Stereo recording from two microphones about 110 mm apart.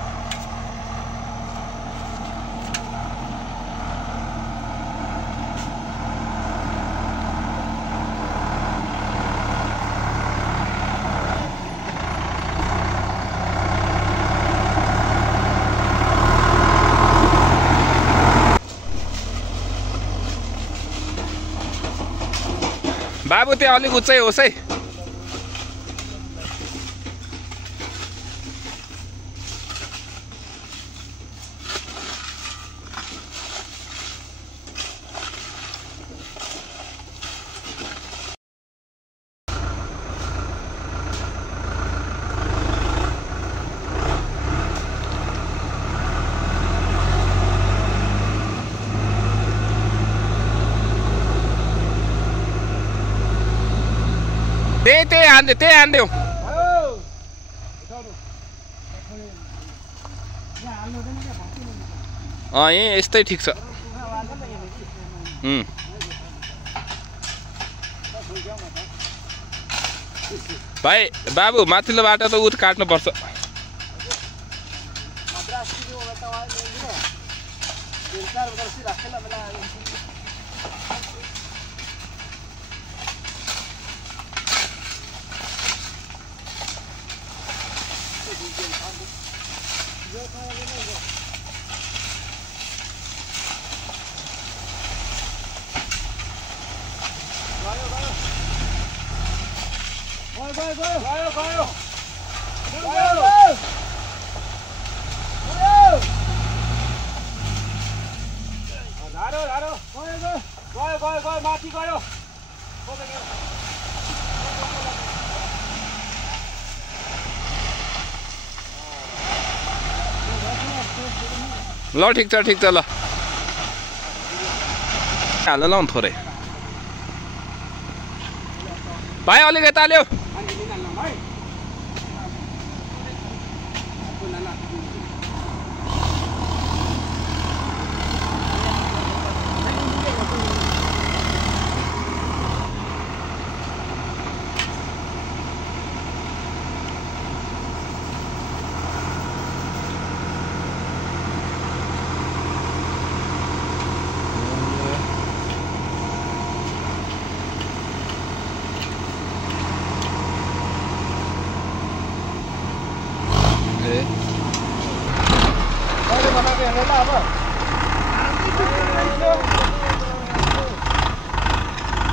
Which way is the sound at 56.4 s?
5° left (ahead or behind).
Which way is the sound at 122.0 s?
40° left (ahead or behind).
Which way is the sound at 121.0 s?
25° left (ahead or behind).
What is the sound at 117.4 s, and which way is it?
Vehicle, 35° left (ahead or behind).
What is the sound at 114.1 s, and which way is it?
Vehicle, 30° left (ahead or behind).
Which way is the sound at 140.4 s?
35° left (ahead or behind).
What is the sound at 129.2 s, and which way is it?
A man's voice, 35° left (ahead or behind).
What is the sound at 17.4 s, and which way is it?
Vehicle, centre (ahead or behind).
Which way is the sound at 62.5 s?
40° left (ahead or behind).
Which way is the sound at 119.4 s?
35° left (ahead or behind).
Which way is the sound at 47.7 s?
10° left (ahead or behind).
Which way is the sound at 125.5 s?
30° left (ahead or behind).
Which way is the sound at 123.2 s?
35° left (ahead or behind).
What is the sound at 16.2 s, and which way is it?
Vehicle, 30° left (ahead or behind).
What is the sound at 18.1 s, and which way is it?
Vehicle, 10° left (ahead or behind).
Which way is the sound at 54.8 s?
25° left (ahead or behind).